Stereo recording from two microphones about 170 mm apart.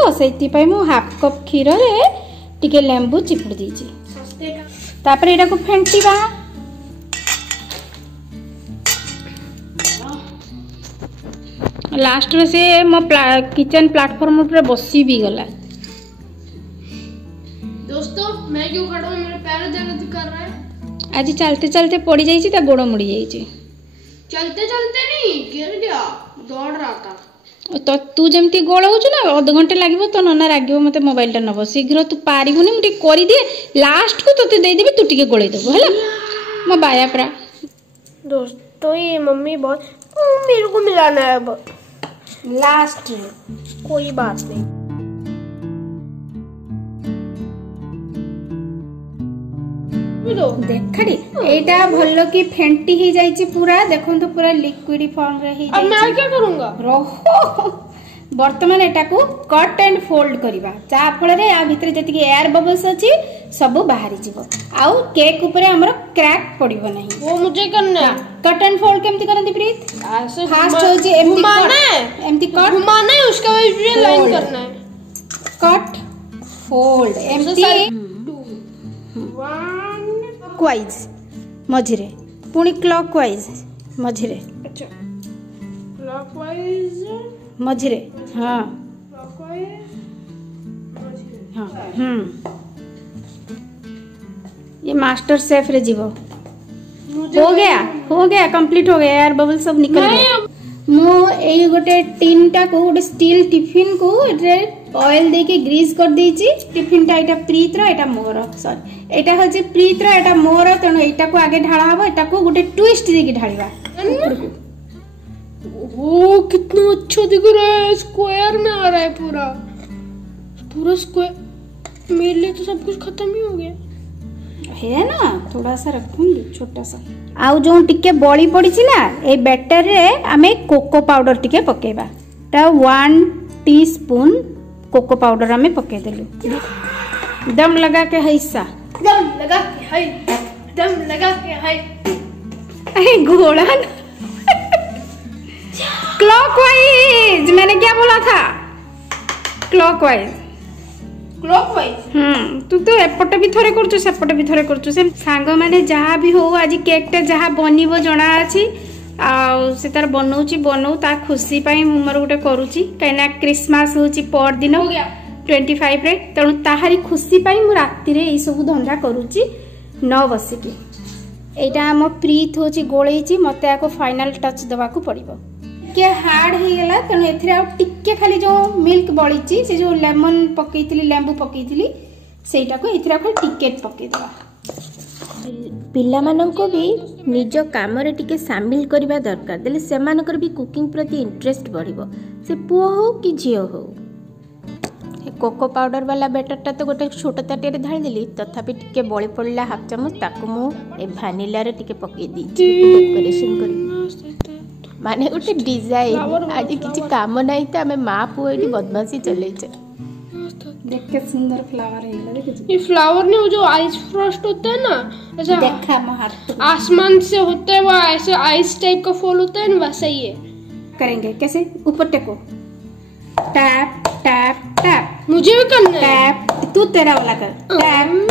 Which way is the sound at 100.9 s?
60° right (ahead or behind).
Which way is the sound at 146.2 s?
Centre (ahead or behind).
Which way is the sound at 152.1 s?
Centre (ahead or behind).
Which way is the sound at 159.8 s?
Centre (ahead or behind).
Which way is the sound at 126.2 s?
35° right (ahead or behind).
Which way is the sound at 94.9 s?
5° right (ahead or behind).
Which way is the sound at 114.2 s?
5° right (ahead or behind).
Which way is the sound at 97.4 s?
5° right (ahead or behind).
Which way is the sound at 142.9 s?
Centre (ahead or behind).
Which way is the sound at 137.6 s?
5° left (ahead or behind).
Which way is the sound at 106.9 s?
45° right (ahead or behind).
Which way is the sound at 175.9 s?
50° right (ahead or behind).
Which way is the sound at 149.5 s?
Centre (ahead or behind).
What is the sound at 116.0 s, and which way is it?
Speech, 5° right (ahead or behind).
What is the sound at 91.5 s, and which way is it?
A woman's voice, 5° right (ahead or behind).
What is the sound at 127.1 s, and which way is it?
A woman's voice, 10° left (ahead or behind).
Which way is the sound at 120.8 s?
5° right (ahead or behind).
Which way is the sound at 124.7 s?
45° right (ahead or behind).